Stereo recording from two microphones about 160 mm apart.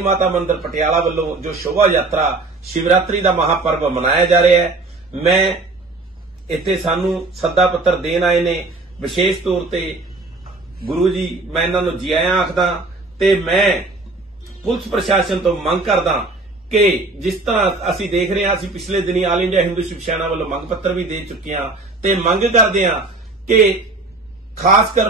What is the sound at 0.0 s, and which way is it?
A man's voice, 65° right (ahead or behind).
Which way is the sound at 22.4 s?
45° right (ahead or behind).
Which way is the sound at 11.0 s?
Centre (ahead or behind).